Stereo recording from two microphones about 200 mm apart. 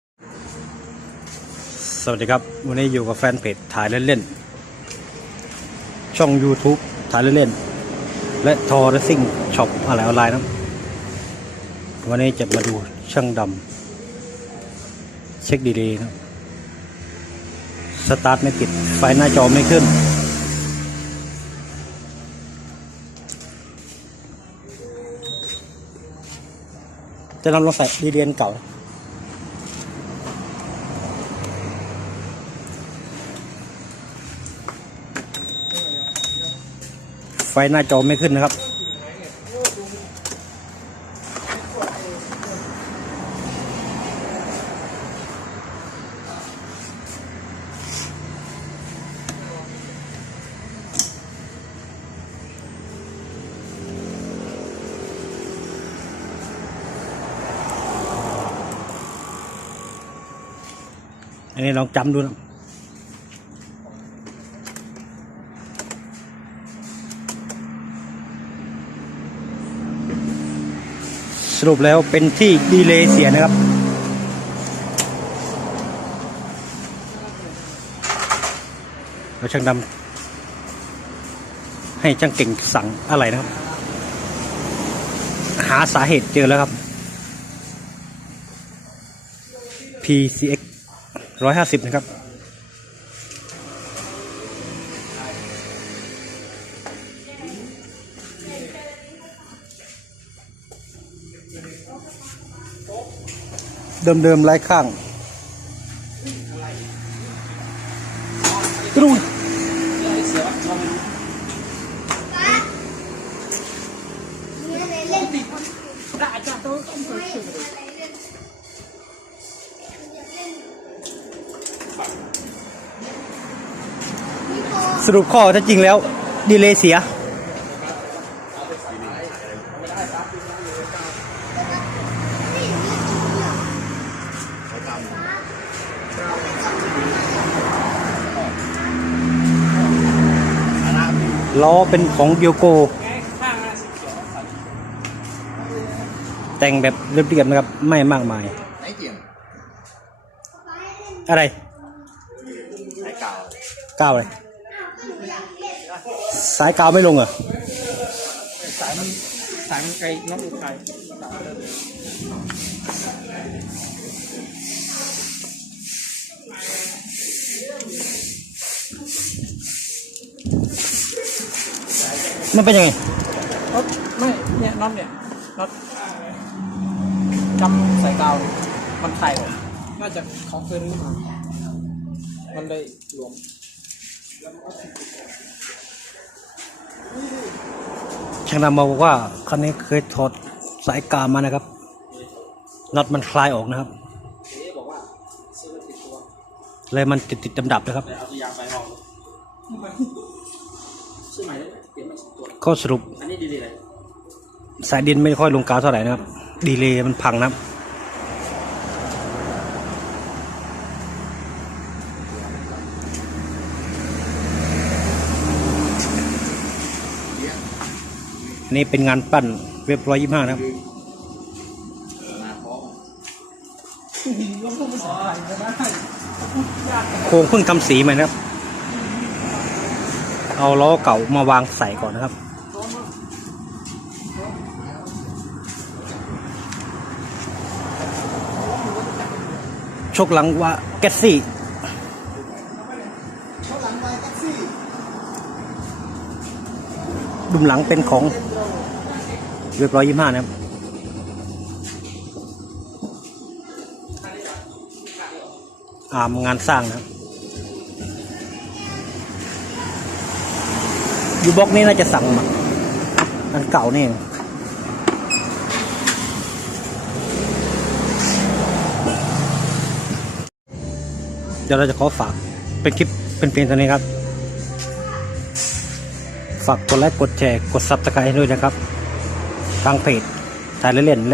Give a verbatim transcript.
สวัสดีครับวันนี้อยู่กับแฟนเพจถ่ายเล่นๆช่อง YouTube ถ่ายเล่นๆและทอเรซิ่งช็อปอะไรออนไลน์นะวันนี้จะมาดูช่างดำเช็คดีๆนะสตาร์ทไม่ติดไฟหน้าจอไม่ขึ้นจะนำลงใส่ดีเดียนเก่าไฟหน้าจอไม่ขึ้นนะครับอันนี้ลองจำดูนะสรุปแล้วเป็นที่ดีเลย์เสียนะครับเราช่างดำให้ช่างเก่งสั่งอะไรนะครับหาสาเหตุเจอแล้วครับ พี ซี เอ็กซ์ หนึ่งร้อยห้าสิบนะครับเดิมๆไร้ข้างตรงสรุปข้อถ้าจริงแล้วดีเลย์เสียล้อเป็นของเดียวโกแต่งแบบเรียบๆนะครับไม่มากมายอะไรสายกาวกาวเลยสายกาวไม่ลงเหรอสายมันสายมันไกลน้องลูกไกลมันเป็นยังไงไม่เนี่ยน็อตเนี่ยน็อตจำสายกาวมันไทยน่าจะเขาเคยรู้มามันเลยหลวมช่างดำบอกว่าคันนี้เคยถอดสายกาวมานะครับน็อตมันคลายออกนะครับเลยมันติดติดดับๆนะครับข้อสรุปสายดินไม่ค่อยลงกาวเท่าไหร่นะครับดีเลย์มันพังนะครับนี่เป็นงานปั้นเว็บร้อยยี่สิบห้านะครับโครงเพิ่งทำสีใหม่นะครับเอาล้อเก่ามาวางใส่ก่อนนะครับชกหลังว่าแกสซี่ดุมหลังเป็นของเรียบร้อยยี่สิบห้านะครับอามงานสร้างนะครับยูบ็อกนี่น่าจะสั่งมาอันเก่านี่เดี๋ยวเราจะขอฝากเป็นคลิปเป็นเพียงเท่านี้ครับฝากกดไลค์กดแชร์กดซับสไครบ์ให้ด้วยนะครับทางเพจถ่ายเล่นๆ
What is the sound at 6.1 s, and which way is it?
A man's voice, 5° right (ahead or behind).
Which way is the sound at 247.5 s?
15° right (ahead or behind).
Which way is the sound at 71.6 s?
Centre (ahead or behind).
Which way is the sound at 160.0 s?
55° right (ahead or behind).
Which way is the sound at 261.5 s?
10° left (ahead or behind).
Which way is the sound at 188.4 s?
Centre (ahead or behind).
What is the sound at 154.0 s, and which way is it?
Speech, 20° right (ahead or behind).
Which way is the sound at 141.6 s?
Centre (ahead or behind).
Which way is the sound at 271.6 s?
Centre (ahead or behind).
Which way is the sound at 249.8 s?
10° right (ahead or behind).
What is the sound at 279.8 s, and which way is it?
Speech, 10° left (ahead or behind).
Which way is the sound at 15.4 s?
Centre (ahead or behind).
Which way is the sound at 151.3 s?
10° right (ahead or behind).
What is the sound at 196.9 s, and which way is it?
Speech, 5° right (ahead or behind).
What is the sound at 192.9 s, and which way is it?
Speech, centre (ahead or behind).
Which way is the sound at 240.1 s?
Centre (ahead or behind).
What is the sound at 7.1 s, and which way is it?
A man's voice, 25° right (ahead or behind).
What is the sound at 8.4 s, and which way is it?
A man's voice, 5° left (ahead or behind).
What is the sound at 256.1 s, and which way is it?
Speech, centre (ahead or behind).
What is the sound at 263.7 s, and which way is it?
Speech, 15° left (ahead or behind).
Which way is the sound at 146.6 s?
5° right (ahead or behind).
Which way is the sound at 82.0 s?
5° left (ahead or behind).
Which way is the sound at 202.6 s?
Centre (ahead or behind).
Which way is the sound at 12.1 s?
Centre (ahead or behind).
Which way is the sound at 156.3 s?
15° right (ahead or behind).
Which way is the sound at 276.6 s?
15° right (ahead or behind).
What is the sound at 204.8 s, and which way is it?
Speech, 10° right (ahead or behind).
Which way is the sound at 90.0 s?
5° right (ahead or behind).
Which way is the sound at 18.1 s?
10° left (ahead or behind).